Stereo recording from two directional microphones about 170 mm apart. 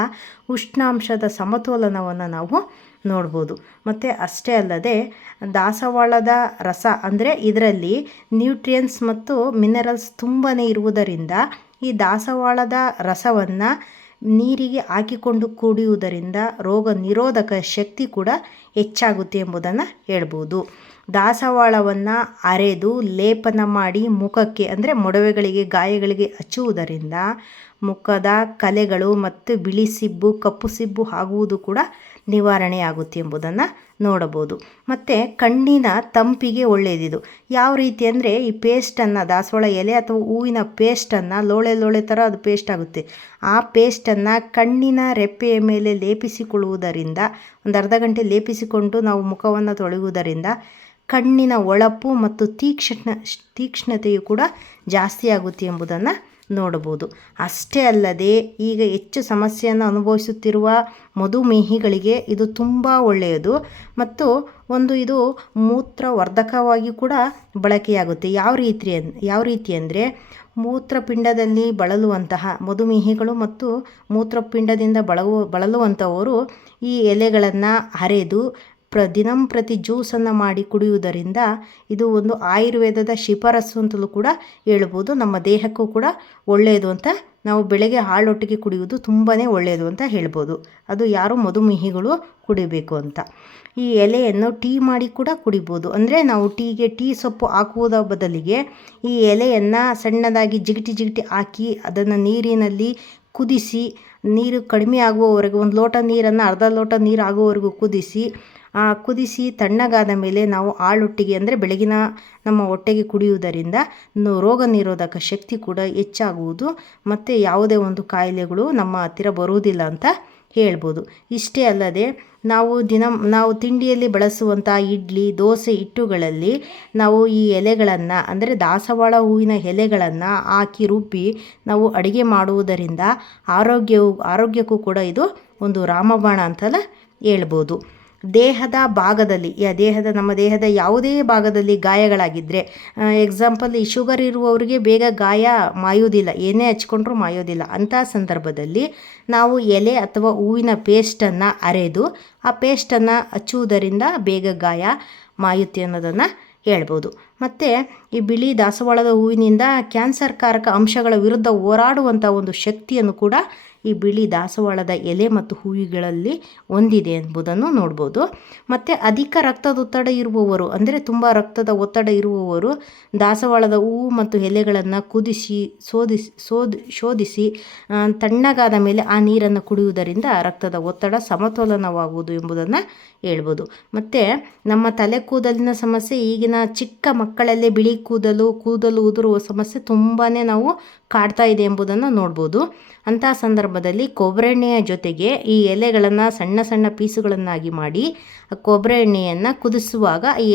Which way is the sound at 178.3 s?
25° left (ahead or behind).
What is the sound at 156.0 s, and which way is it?
Speech, 25° left (ahead or behind).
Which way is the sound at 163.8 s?
20° left (ahead or behind).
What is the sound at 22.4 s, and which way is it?
Speech, 15° left (ahead or behind).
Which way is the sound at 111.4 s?
20° left (ahead or behind).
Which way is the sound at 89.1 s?
25° left (ahead or behind).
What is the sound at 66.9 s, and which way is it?
Speech, 20° left (ahead or behind).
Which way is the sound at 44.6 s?
15° left (ahead or behind).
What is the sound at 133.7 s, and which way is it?
A woman's voice, 30° left (ahead or behind).